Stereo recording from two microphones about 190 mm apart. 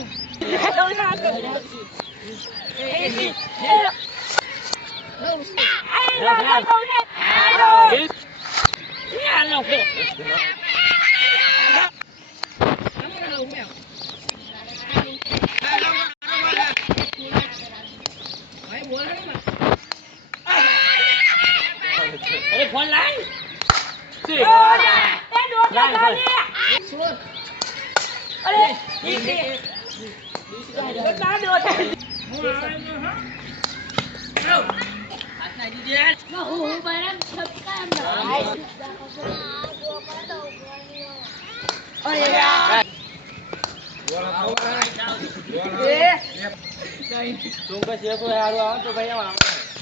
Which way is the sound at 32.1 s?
55° right (ahead or behind).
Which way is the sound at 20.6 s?
60° right (ahead or behind).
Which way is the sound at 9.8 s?
55° left (ahead or behind).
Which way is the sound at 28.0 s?
10° left (ahead or behind).